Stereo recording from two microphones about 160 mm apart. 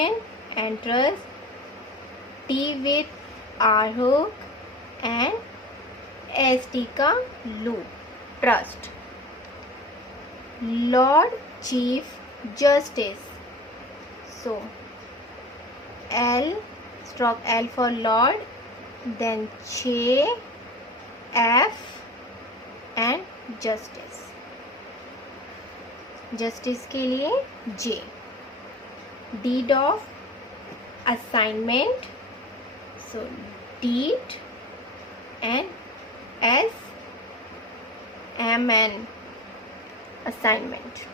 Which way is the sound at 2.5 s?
25° left (ahead or behind).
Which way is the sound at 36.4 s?
25° left (ahead or behind).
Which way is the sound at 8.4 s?
10° left (ahead or behind).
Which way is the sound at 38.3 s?
25° left (ahead or behind).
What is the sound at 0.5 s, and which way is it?
A woman's voice, 30° left (ahead or behind).